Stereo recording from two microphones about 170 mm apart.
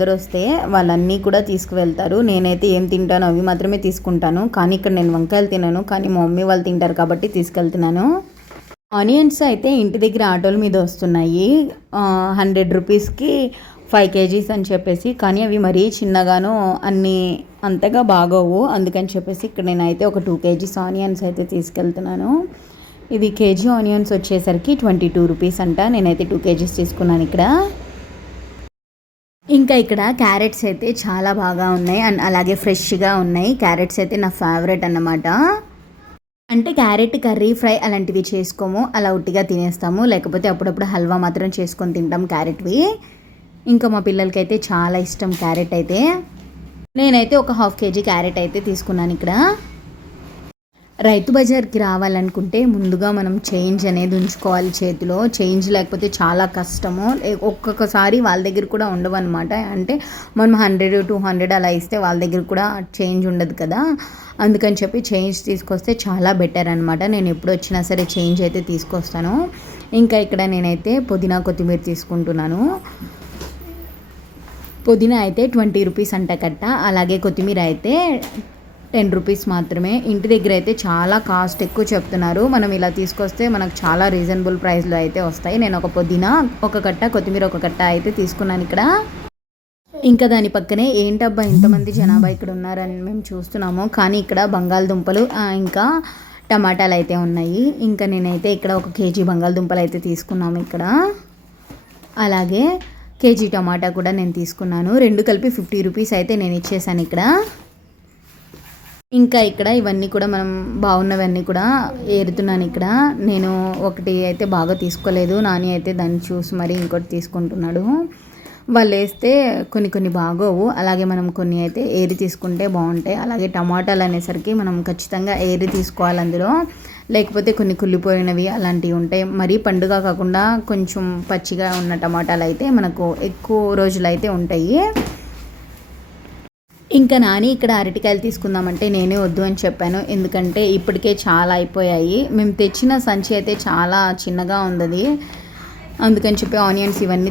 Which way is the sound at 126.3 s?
15° left (ahead or behind).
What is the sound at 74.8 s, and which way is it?
A woman's voice, 25° left (ahead or behind).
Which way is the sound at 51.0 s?
25° left (ahead or behind).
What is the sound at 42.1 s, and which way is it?
A woman's voice, 20° left (ahead or behind).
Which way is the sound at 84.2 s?
20° left (ahead or behind).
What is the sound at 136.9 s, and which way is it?
A woman's voice, 30° left (ahead or behind).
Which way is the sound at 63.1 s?
15° left (ahead or behind).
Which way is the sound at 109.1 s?
25° left (ahead or behind).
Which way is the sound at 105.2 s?
20° left (ahead or behind).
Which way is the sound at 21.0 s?
20° left (ahead or behind).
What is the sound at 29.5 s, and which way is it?
A woman's voice, 25° left (ahead or behind).